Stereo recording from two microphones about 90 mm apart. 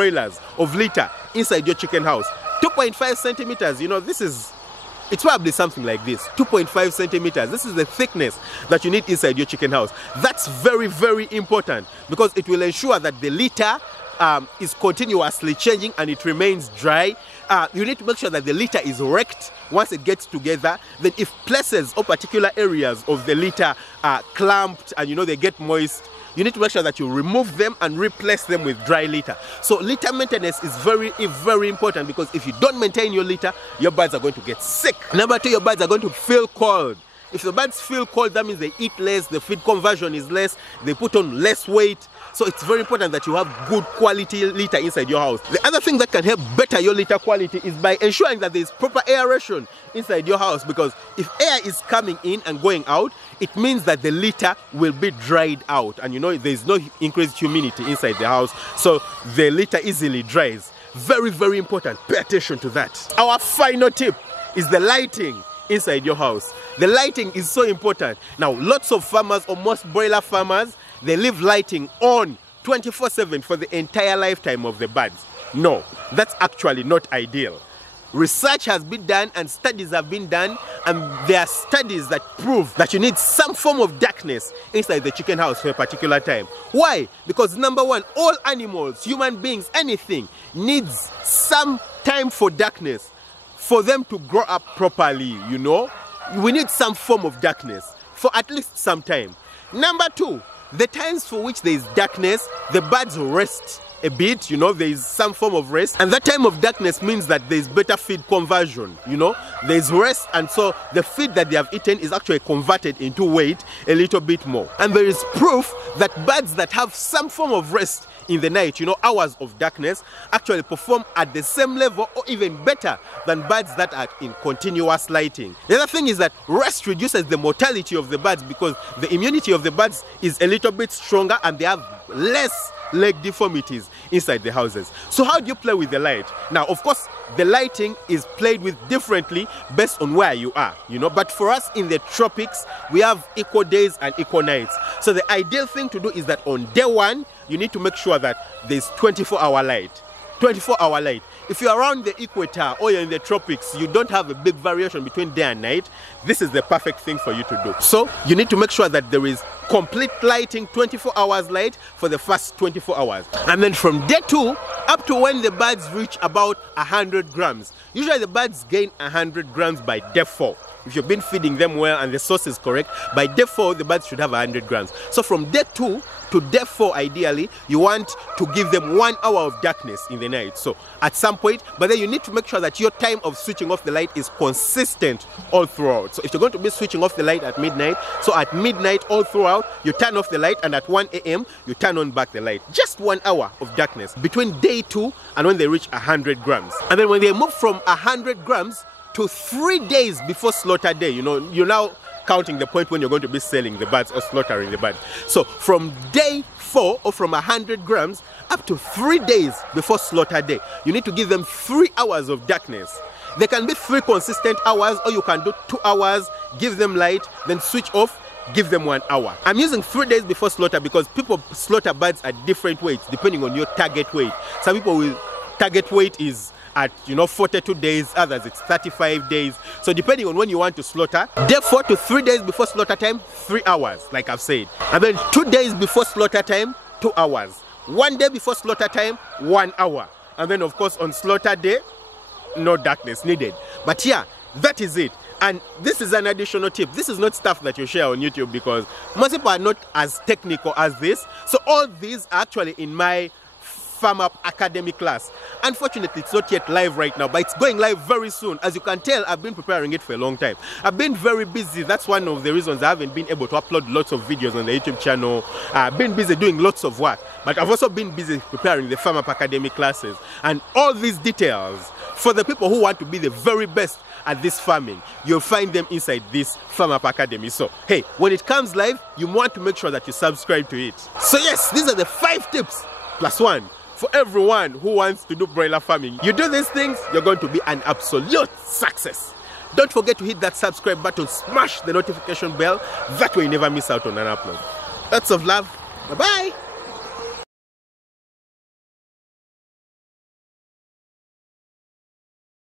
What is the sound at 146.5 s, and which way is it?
A man's voice, centre (ahead or behind).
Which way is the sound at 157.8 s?
Centre (ahead or behind).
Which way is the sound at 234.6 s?
20° right (ahead or behind).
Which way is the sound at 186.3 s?
5° left (ahead or behind).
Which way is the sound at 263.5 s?
5° right (ahead or behind).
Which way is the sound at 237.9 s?
5° right (ahead or behind).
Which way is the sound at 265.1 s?
20° right (ahead or behind).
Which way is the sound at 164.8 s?
Centre (ahead or behind).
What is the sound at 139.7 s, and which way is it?
A man's voice, centre (ahead or behind).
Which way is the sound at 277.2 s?
Centre (ahead or behind).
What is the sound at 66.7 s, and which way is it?
Speech, 5° right (ahead or behind).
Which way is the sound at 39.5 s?
5° right (ahead or behind).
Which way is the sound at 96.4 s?
Centre (ahead or behind).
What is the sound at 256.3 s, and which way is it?
A man's voice, centre (ahead or behind).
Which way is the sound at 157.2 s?
15° right (ahead or behind).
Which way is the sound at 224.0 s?
15° right (ahead or behind).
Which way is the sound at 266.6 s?
Centre (ahead or behind).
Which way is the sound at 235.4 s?
10° left (ahead or behind).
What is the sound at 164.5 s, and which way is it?
Speech, 20° right (ahead or behind).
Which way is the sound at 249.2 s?
Centre (ahead or behind).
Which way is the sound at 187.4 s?
15° right (ahead or behind).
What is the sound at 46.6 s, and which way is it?
Speech, 5° left (ahead or behind).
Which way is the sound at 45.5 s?
5° left (ahead or behind).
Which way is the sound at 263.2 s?
15° left (ahead or behind).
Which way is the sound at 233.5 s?
10° left (ahead or behind).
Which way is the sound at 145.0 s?
Centre (ahead or behind).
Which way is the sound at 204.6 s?
20° right (ahead or behind).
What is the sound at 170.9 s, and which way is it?
Speech, centre (ahead or behind).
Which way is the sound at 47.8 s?
5° right (ahead or behind).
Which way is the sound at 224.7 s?
Centre (ahead or behind).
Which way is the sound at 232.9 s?
Centre (ahead or behind).